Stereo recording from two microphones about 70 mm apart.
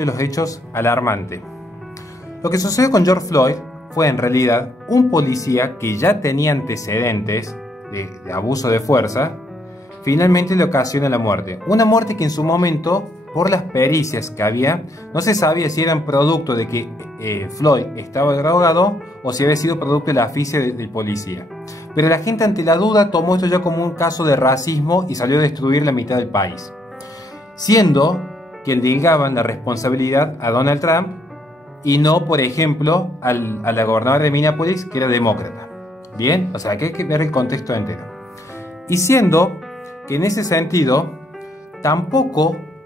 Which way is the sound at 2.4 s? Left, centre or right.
Left.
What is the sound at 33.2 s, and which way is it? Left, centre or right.
Speech, left.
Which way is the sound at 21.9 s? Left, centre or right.
Left.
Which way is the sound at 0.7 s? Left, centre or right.
Left.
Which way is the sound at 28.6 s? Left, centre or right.
Left.